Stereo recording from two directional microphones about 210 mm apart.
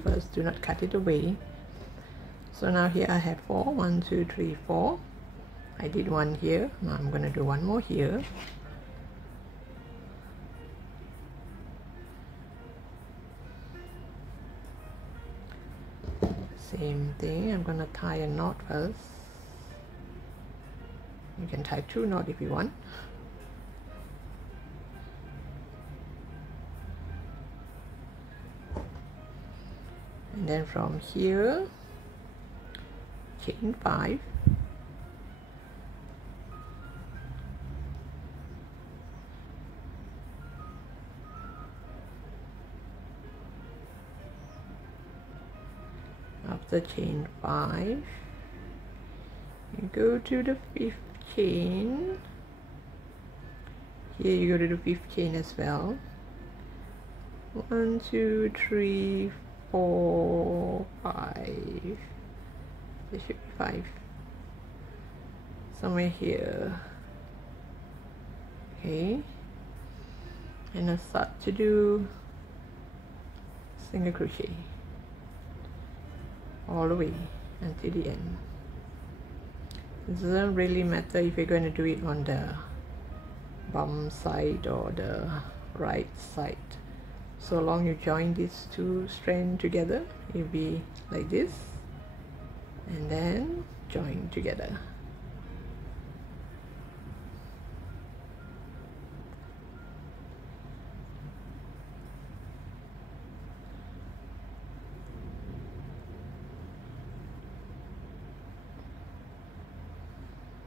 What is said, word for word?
First, do not cut it away. So now here I have four, one, two, three, four. I did one here. Now I'm going to do one more here. Same thing. I'm going to tie a knot first. You can tie two knots if you want. And then from here, chain five. After chain five, you go to the fifth chain. Here you go to the fifth chain as well. One, two, three, four, five. There should be five. Somewhere here. Okay. And I start to do single crochet all the way until the end. It doesn't really matter if you're going to do it on the bum side or the right side. So long you join these two strands together, it'll be like this, and then join together.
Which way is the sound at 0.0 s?
20° right (ahead or behind).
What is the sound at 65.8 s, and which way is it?
Speech, 10° right (ahead or behind).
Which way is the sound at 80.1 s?
15° right (ahead or behind).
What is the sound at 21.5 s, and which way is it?
Speech, 15° right (ahead or behind).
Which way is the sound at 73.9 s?
15° right (ahead or behind).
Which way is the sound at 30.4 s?
15° right (ahead or behind).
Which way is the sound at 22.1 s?
15° right (ahead or behind).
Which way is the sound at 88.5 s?
15° right (ahead or behind).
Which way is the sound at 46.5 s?
10° right (ahead or behind).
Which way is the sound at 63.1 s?
15° right (ahead or behind).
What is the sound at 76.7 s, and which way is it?
Speech, 15° right (ahead or behind).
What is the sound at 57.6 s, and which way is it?
Speech, 15° right (ahead or behind).